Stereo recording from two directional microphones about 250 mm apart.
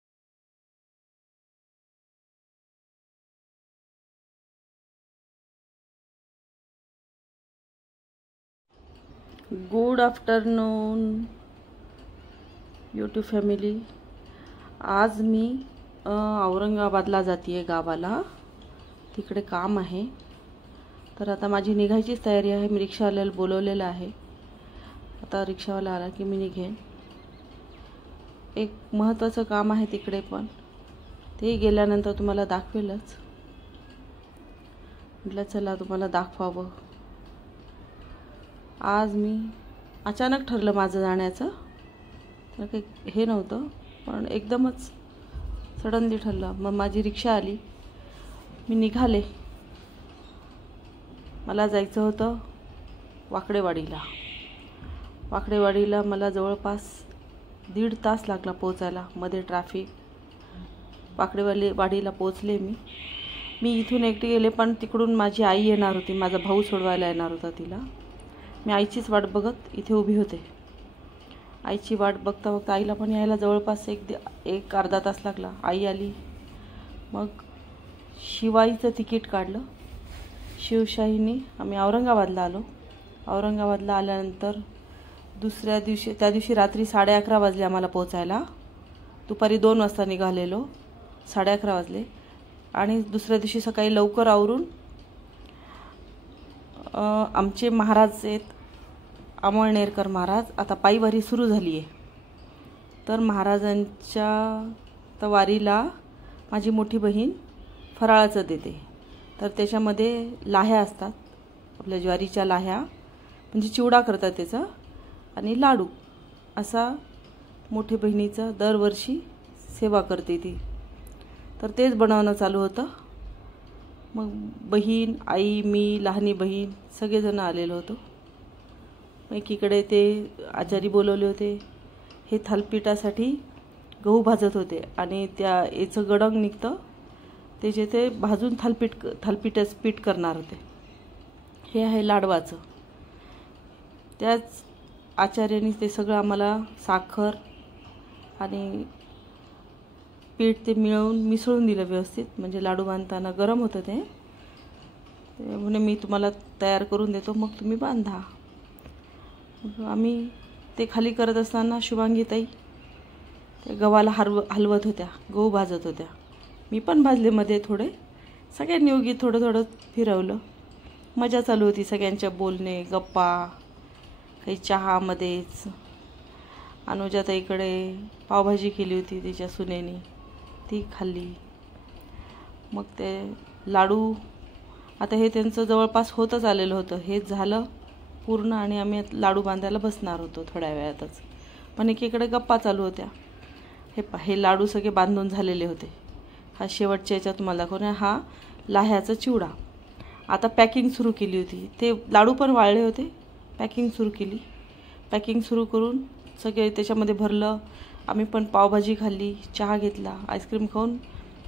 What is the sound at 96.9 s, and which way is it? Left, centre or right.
Speech, centre.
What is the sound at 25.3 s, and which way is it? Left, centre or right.
A woman's voice, centre.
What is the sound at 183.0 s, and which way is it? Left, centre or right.
Speech, centre.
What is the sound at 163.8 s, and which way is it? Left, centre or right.
A woman's voice, centre.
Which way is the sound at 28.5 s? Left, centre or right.
Centre.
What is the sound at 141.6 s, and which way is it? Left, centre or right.
A woman's voice, centre.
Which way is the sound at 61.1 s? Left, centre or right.
Centre.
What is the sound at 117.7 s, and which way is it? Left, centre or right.
Speech, centre.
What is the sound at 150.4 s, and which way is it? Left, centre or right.
Speech, centre.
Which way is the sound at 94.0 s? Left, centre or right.
Centre.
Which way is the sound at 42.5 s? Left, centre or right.
Centre.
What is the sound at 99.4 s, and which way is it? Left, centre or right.
A woman's voice, centre.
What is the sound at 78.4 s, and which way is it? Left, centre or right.
A woman's voice, centre.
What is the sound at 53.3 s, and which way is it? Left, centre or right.
Speech, centre.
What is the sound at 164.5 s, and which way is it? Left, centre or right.
Speech, centre.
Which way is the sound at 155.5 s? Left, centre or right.
Centre.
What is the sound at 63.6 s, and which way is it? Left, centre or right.
Speech, centre.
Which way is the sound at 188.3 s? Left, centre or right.
Centre.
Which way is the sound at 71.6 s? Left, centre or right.
Centre.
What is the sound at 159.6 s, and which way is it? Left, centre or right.
A woman's voice, centre.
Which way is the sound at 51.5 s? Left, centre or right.
Centre.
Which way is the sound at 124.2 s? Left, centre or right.
Centre.